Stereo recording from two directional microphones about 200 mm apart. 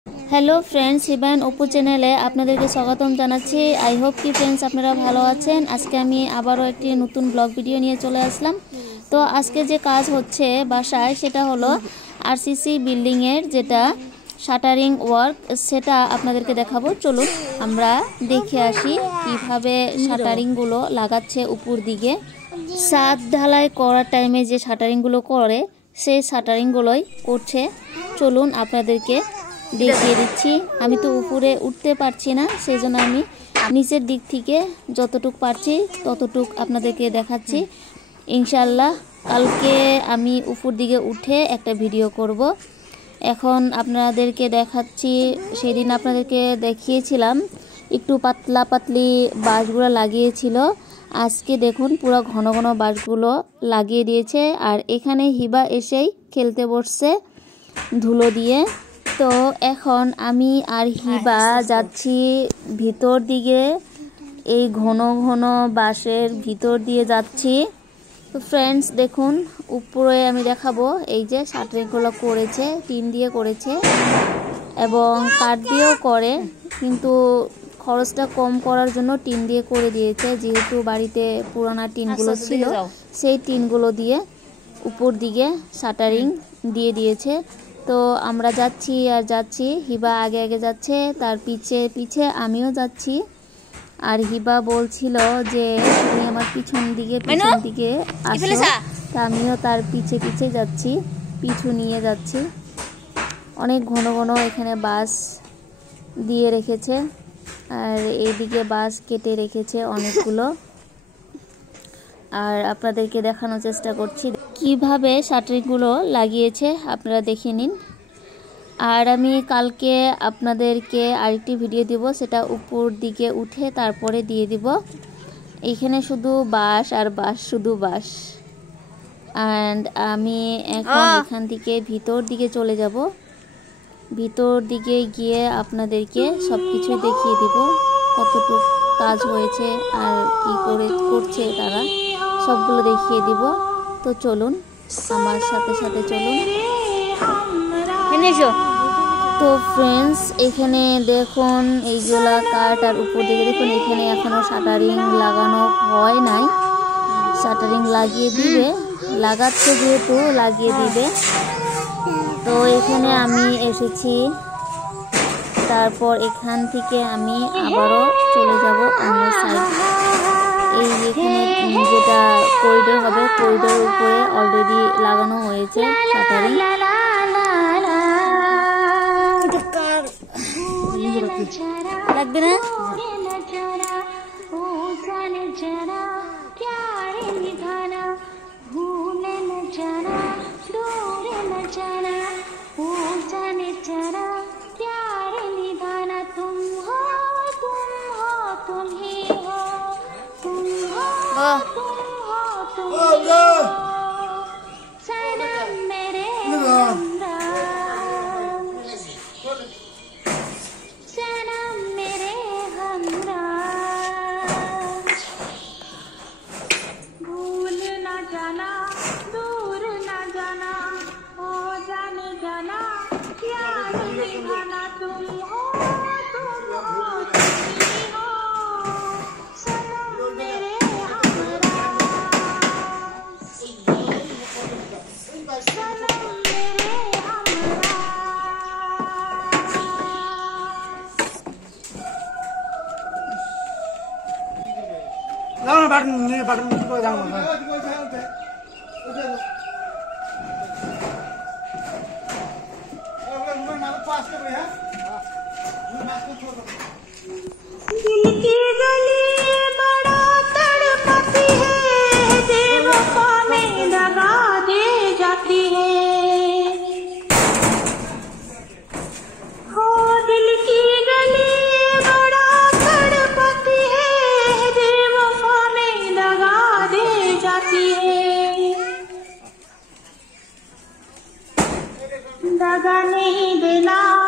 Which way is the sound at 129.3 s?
20° left (ahead or behind).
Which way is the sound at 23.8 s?
35° left (ahead or behind).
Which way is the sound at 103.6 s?
15° left (ahead or behind).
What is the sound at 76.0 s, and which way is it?
A woman's voice, 20° left (ahead or behind).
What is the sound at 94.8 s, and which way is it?
A woman's voice, 15° left (ahead or behind).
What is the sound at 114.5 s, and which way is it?
A woman's voice, 25° left (ahead or behind).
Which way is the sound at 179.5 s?
35° right (ahead or behind).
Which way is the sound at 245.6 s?
Centre (ahead or behind).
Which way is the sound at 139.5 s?
20° left (ahead or behind).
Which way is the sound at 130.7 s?
5° right (ahead or behind).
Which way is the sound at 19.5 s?
25° left (ahead or behind).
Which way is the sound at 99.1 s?
15° left (ahead or behind).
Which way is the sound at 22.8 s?
35° left (ahead or behind).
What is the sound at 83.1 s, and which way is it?
A woman's voice, 15° left (ahead or behind).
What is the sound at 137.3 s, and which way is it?
Speech, centre (ahead or behind).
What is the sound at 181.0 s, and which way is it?
Child singing, centre (ahead or behind).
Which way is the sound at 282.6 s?
Centre (ahead or behind).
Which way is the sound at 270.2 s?
Centre (ahead or behind).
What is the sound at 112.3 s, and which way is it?
A woman's voice, 10° left (ahead or behind).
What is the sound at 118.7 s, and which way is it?
A woman's voice, 25° left (ahead or behind).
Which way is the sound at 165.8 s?
10° left (ahead or behind).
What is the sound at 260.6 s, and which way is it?
Music, centre (ahead or behind).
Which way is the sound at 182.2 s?
30° right (ahead or behind).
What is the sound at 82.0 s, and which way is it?
A woman's voice, 5° left (ahead or behind).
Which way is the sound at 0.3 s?
30° left (ahead or behind).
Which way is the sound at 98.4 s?
Centre (ahead or behind).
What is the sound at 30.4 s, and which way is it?
Speech, 30° left (ahead or behind).